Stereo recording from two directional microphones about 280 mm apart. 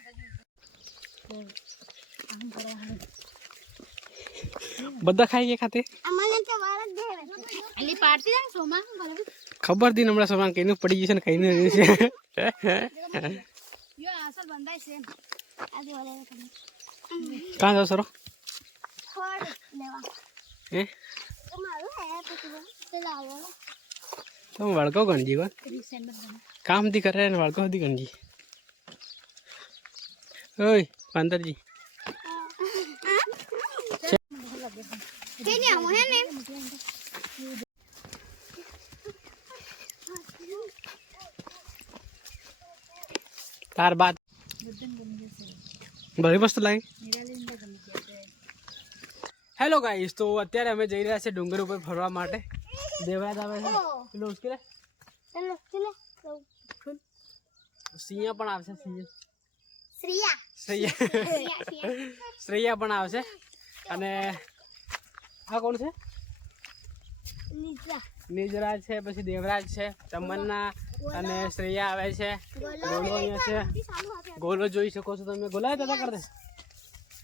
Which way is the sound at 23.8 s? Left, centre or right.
Centre.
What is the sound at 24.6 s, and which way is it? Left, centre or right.
Speech, centre.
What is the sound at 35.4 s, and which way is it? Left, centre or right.
A child's voice, right.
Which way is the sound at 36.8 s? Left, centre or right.
Centre.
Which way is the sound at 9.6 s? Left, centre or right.
Centre.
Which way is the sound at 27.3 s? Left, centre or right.
Centre.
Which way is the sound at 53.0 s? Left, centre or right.
Centre.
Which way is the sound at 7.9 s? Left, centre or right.
Right.